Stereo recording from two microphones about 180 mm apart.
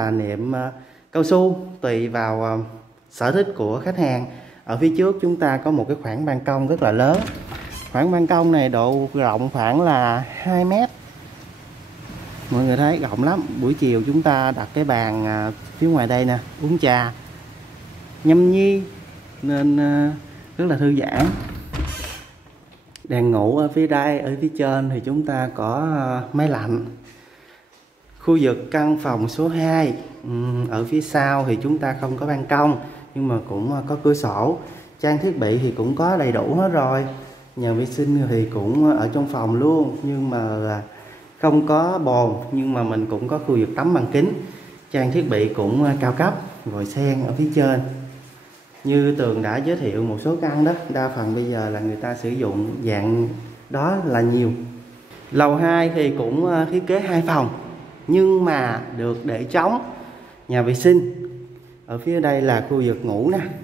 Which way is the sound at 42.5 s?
10° left (ahead or behind).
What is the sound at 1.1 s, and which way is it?
Speech, 5° left (ahead or behind).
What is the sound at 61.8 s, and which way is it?
Speech, 15° right (ahead or behind).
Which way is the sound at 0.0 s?
15° right (ahead or behind).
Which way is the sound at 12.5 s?
25° right (ahead or behind).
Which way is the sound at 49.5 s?
Centre (ahead or behind).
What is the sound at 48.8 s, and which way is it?
Speech, 15° right (ahead or behind).